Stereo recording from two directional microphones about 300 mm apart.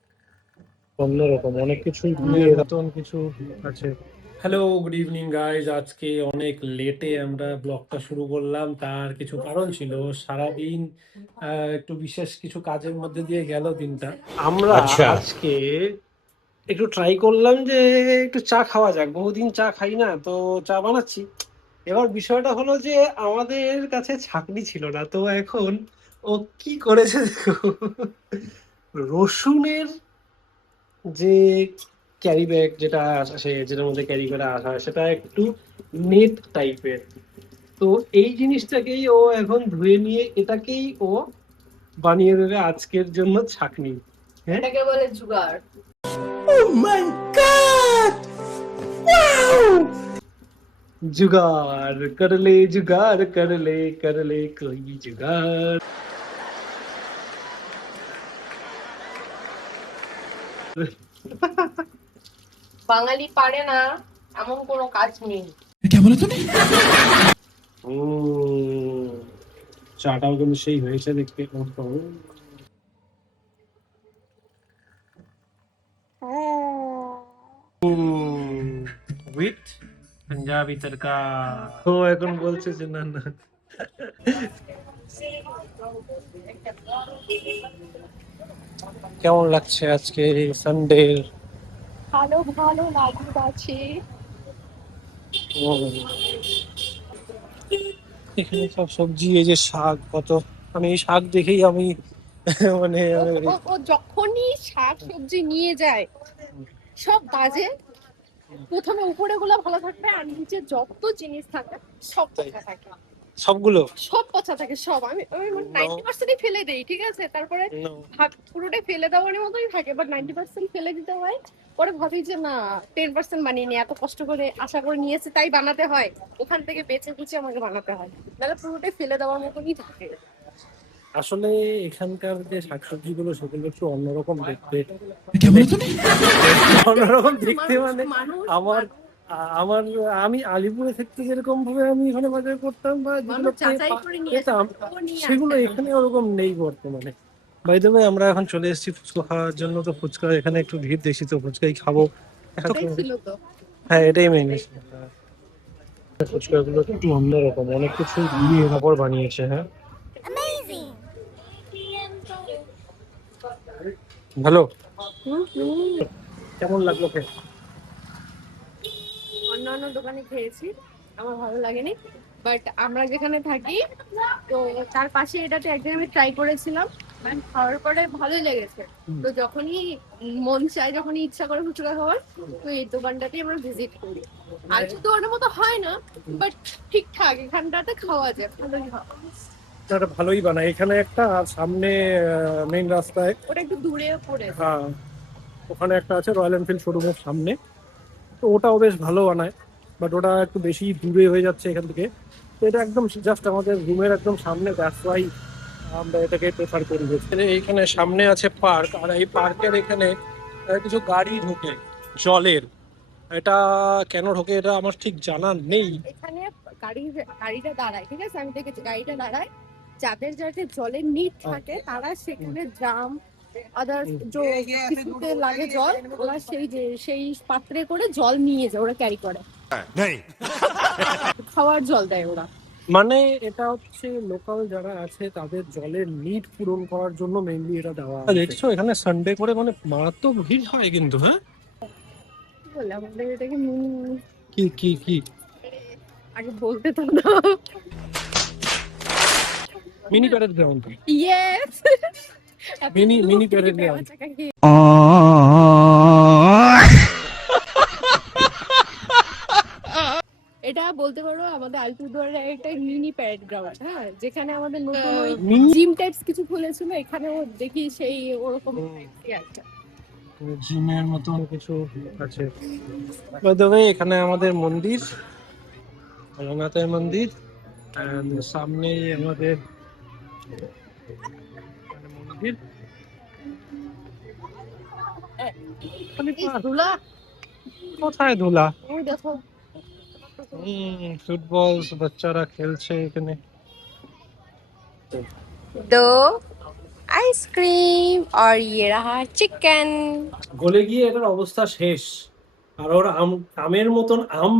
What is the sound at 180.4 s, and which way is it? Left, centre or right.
A woman's voice, centre.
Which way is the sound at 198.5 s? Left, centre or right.
Centre.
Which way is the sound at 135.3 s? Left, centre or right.
Centre.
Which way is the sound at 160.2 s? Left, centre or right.
Centre.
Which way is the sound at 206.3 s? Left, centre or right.
Centre.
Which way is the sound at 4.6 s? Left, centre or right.
Centre.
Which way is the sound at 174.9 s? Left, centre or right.
Centre.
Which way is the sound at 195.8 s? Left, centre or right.
Centre.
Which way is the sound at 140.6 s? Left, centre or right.
Centre.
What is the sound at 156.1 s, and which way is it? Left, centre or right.
Speech, centre.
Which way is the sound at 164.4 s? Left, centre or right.
Centre.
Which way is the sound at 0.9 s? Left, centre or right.
Centre.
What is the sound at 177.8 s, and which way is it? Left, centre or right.
A woman's voice, centre.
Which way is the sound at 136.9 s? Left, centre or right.
Centre.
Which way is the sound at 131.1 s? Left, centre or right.
Centre.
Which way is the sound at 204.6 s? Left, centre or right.
Centre.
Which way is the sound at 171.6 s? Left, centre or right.
Centre.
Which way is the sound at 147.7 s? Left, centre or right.
Right.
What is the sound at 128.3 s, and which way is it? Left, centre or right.
Speech, centre.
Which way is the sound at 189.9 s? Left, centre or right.
Centre.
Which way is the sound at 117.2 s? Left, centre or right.
Right.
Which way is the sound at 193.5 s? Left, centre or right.
Right.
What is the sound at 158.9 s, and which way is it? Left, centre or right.
Speech, centre.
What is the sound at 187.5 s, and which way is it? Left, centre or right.
Speech, centre.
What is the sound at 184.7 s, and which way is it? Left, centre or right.
A woman's voice, centre.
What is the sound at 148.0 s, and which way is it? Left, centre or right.
Speech, centre.